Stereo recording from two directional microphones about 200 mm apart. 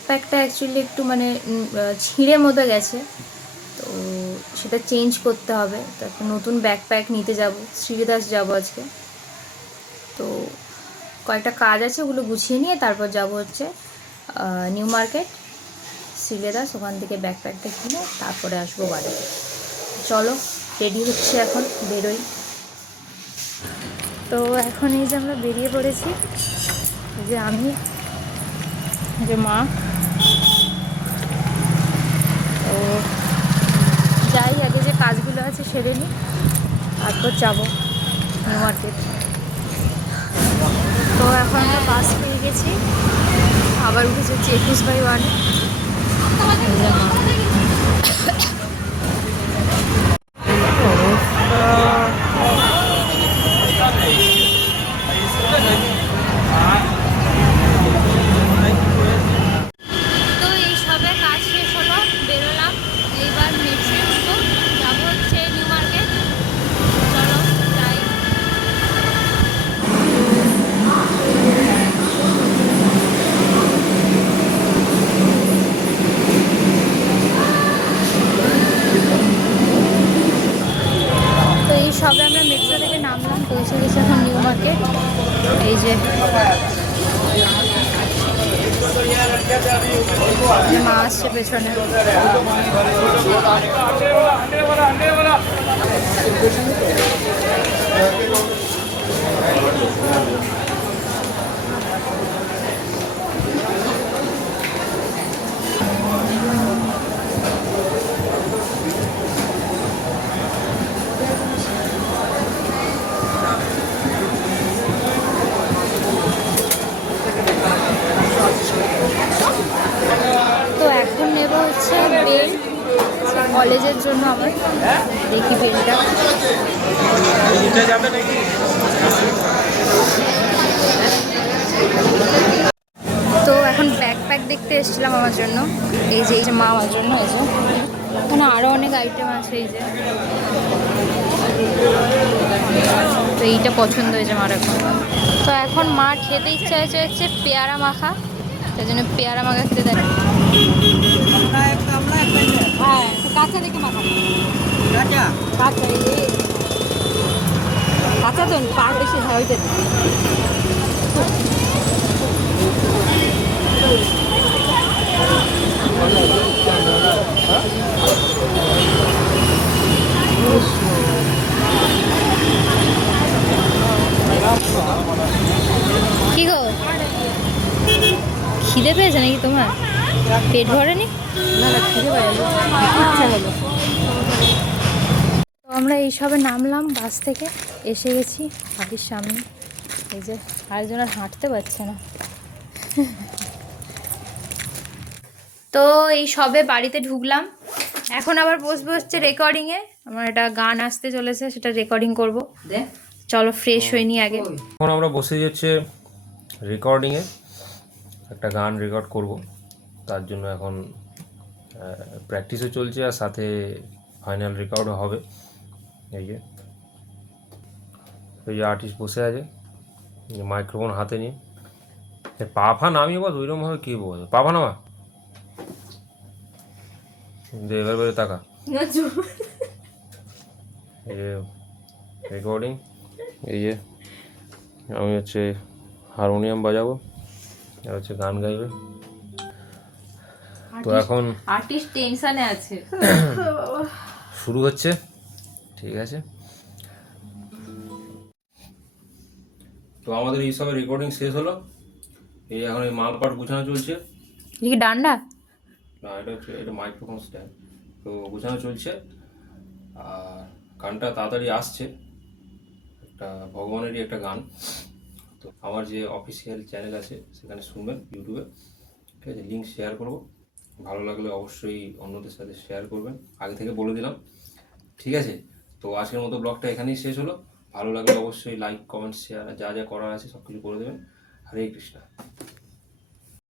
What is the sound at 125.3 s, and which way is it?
Speech, 15° left (ahead or behind).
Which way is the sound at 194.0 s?
65° right (ahead or behind).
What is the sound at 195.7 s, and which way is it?
Speech, 5° left (ahead or behind).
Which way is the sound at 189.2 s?
60° right (ahead or behind).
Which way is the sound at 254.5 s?
10° left (ahead or behind).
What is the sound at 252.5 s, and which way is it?
A woman's voice, 15° left (ahead or behind).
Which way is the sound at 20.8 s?
15° left (ahead or behind).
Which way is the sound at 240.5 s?
10° left (ahead or behind).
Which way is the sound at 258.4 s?
15° left (ahead or behind).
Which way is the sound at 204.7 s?
15° left (ahead or behind).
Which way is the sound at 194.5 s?
65° right (ahead or behind).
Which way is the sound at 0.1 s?
15° left (ahead or behind).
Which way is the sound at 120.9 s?
15° left (ahead or behind).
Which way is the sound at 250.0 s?
15° left (ahead or behind).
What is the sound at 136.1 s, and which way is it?
A woman's voice, 15° left (ahead or behind).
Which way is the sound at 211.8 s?
15° left (ahead or behind).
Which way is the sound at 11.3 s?
15° left (ahead or behind).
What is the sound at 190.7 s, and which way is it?
Speech, 20° left (ahead or behind).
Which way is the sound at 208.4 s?
15° left (ahead or behind).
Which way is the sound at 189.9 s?
60° right (ahead or behind).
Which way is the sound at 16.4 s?
15° left (ahead or behind).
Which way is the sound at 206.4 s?
15° left (ahead or behind).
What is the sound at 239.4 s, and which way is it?
Telephone dialing, 20° right (ahead or behind).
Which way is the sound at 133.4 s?
15° left (ahead or behind).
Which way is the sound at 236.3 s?
10° left (ahead or behind).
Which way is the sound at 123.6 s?
15° left (ahead or behind).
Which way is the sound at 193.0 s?
20° left (ahead or behind).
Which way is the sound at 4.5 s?
15° left (ahead or behind).